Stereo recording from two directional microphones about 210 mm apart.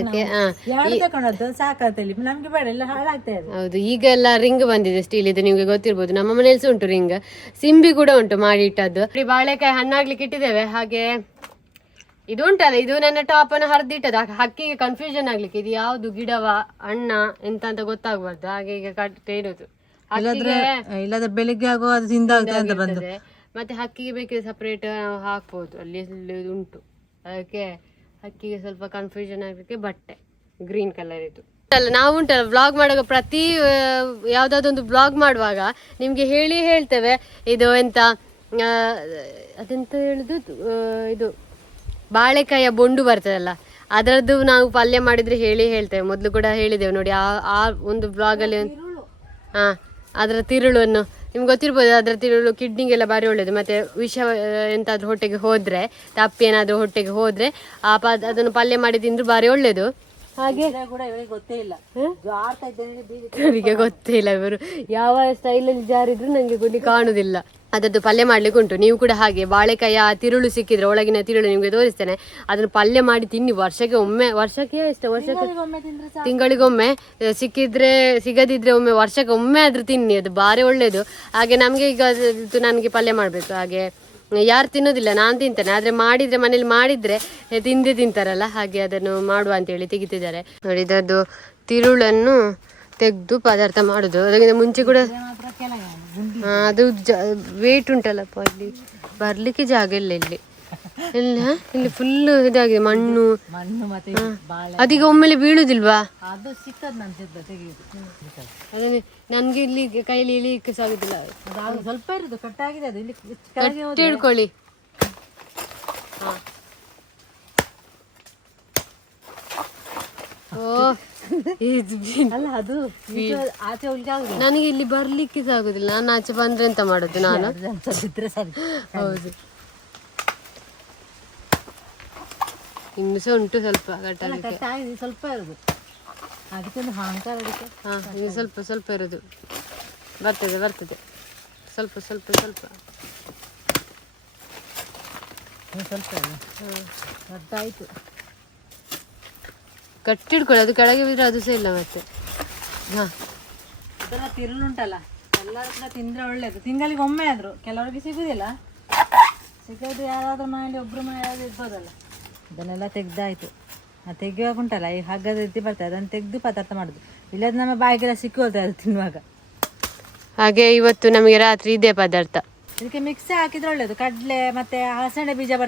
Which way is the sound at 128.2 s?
5° right (ahead or behind).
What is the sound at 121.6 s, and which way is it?
A woman's voice, 25° left (ahead or behind).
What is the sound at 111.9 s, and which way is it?
Speech, 15° right (ahead or behind).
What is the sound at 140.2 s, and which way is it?
Speech, 25° left (ahead or behind).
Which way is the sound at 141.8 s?
25° left (ahead or behind).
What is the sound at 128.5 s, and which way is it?
A woman's voice, 20° left (ahead or behind).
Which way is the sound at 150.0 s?
20° left (ahead or behind).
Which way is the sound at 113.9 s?
20° left (ahead or behind).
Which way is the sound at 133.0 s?
25° left (ahead or behind).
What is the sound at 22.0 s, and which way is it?
Speech, centre (ahead or behind).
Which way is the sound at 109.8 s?
30° left (ahead or behind).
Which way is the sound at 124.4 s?
25° left (ahead or behind).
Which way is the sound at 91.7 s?
Centre (ahead or behind).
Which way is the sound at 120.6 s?
25° left (ahead or behind).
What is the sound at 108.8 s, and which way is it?
Speech, 30° left (ahead or behind).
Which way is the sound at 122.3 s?
20° right (ahead or behind).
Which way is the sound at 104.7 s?
5° right (ahead or behind).